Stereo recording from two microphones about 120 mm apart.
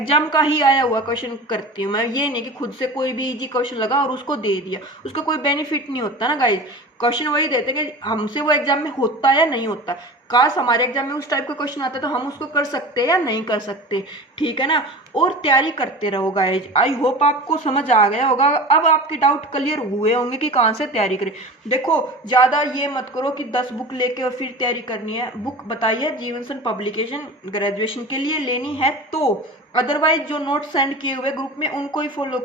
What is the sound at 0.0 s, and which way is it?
A woman's voice, 45° left (ahead or behind).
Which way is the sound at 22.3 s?
35° left (ahead or behind).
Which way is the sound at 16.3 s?
50° left (ahead or behind).